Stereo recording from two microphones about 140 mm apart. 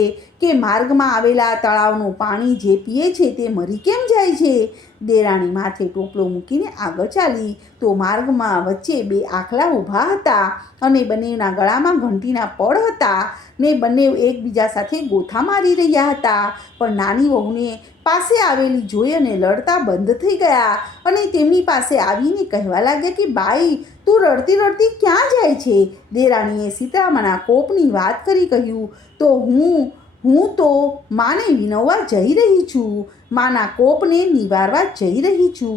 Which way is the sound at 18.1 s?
30° left (ahead or behind).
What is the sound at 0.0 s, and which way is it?
A woman's voice, 25° left (ahead or behind).